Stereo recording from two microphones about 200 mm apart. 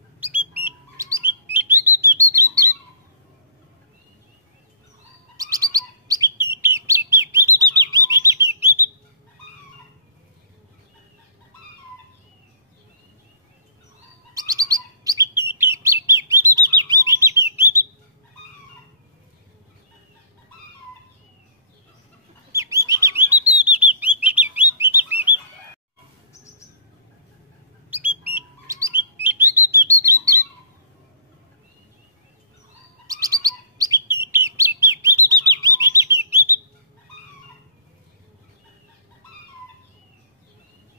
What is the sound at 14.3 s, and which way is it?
Chirp, 15° right (ahead or behind).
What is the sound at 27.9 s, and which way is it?
Bird, 10° right (ahead or behind).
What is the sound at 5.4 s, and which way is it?
Bird, 15° right (ahead or behind).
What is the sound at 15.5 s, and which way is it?
Bird, 15° right (ahead or behind).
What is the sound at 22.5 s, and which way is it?
Bird, 15° right (ahead or behind).